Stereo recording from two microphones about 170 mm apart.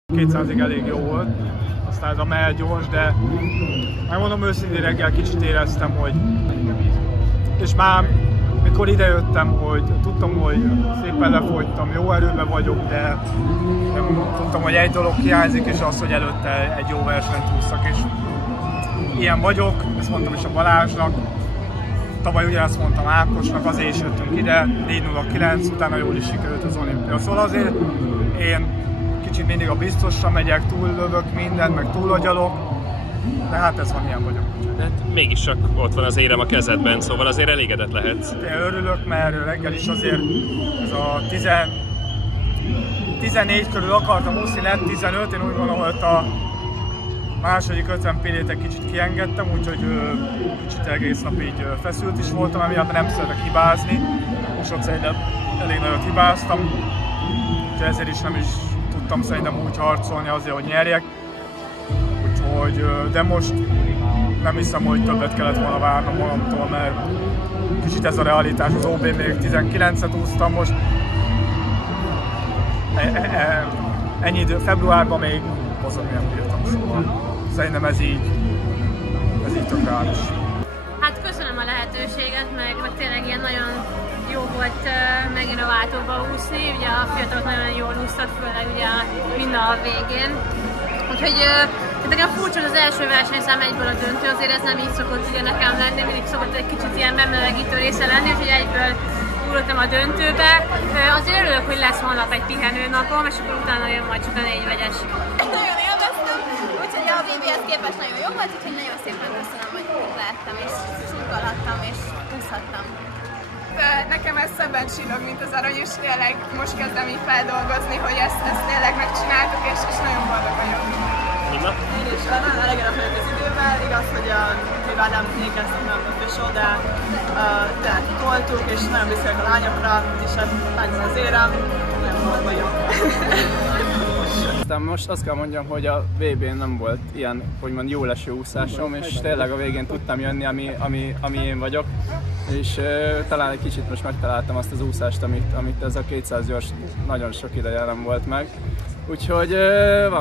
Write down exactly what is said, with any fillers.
kétszázig elég jó volt, aztán ez a mellgyors, de megmondom őszintén, reggel kicsit éreztem, hogy és már mikor idejöttem, hogy tudtam, hogy szépen lefogytam, jó erőben vagyok, de tudtam, hogy egy dolog hiányzik, és az, hogy előtte egy jó versenyt húzzak, és ilyen vagyok, ezt mondtam is a Balázsnak, tavaly ugyanezt mondtam Ákosnak, azért is jöttünk ide, négy nulla kilenc, utána jól is sikerült az olimpia. Szóval azért én kicsit mindig a biztosra megyek, túllövök mindent, meg túlagyalok, de hát ez van, ilyen vagyok. De mégis csak ott van az érem a kezedben, szóval azért elégedett lehetsz. Én örülök, mert reggel is azért ez a tizennégy körül akartam úszni, lett tizenöt, én úgy gondolom, hogy a második ötven pillét egy kicsit kiengedtem, úgyhogy kicsit egész nap így feszült is voltam, emiatt nem szeretek hibázni, és ott szerintem elég nagyot hibáztam, úgyhogy ezért is nem is tudtam szerintem úgy harcolni azért, hogy nyerjek. Úgyhogy, de most nem hiszem, hogy többet kellett volna várnom magamtól, mert kicsit ez a realitás, az o bé még tizenkilencet úsztam most. E, e, e, ennyi idő, februárban még mozogni nem bírtam, szóval szerintem ez így, ez így tök reális. Hát köszönöm a lehetőséget, meg, meg tényleg ilyen nagyon jó volt uh, megint a váltóba úszni, ugye a fiatalok nagyon jól úsztak, főleg ugye mind a végén. Úgyhogy uh, nekem furcsa, hogy az első versenyszám egyből a döntő, azért ez nem így szokott ugye nekem lenni, mindig szokott egy kicsit ilyen bemelegítő része lenni, úgyhogy egyből ugrottam a döntőbe. Uh, azért örülök, hogy lesz holnap egy pihenő napom, és akkor utána jön majd csak a négyvegyes. Nagyon élveztem, úgyhogy a bé bé-hez képest nagyon jó volt, úgyhogy nagyon szépen köszönöm, hogy lehettem és szurkolhattam és úszhattam. De nekem ez szebben csillog, mint az arany, és tényleg most kezdem így feldolgozni, hogy ezt, ezt tényleg megcsináltuk, és, és nagyon boldog vagyok. Nina? Én is nagyon elégedett vagyok az idővel, igaz, hogy a nyilván nem ékeztünk nem official, de uh, tehát toltuk, és nagyon büszkék a lányokra, és hát lányban az érem, nagyon boldog vagyok. Most azt kell mondjam, hogy a vé bén nem volt ilyen, úgymond jó leső úszásom, és tényleg a végén tudtam jönni, ami, ami, ami én vagyok. És uh, talán egy kicsit most megtaláltam azt az úszást, amit, amit ez a kétszáz gyors nagyon sok ideje nem volt meg. Úgyhogy uh, van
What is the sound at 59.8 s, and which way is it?
Speech, 5° left (ahead or behind).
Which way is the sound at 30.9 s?
10° left (ahead or behind).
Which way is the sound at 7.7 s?
Centre (ahead or behind).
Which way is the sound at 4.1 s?
Centre (ahead or behind).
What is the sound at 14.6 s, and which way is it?
A man's voice, 5° left (ahead or behind).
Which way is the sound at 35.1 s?
35° left (ahead or behind).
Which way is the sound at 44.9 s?
10° left (ahead or behind).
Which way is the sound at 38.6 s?
5° left (ahead or behind).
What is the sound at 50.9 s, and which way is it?
Speech, 5° left (ahead or behind).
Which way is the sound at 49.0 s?
5° right (ahead or behind).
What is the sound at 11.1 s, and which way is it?
Speech, 5° left (ahead or behind).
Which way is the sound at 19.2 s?
5° left (ahead or behind).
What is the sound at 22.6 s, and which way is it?
Speech, 10° left (ahead or behind).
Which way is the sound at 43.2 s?
10° right (ahead or behind).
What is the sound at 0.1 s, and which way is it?
Speech, centre (ahead or behind).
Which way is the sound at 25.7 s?
5° left (ahead or behind).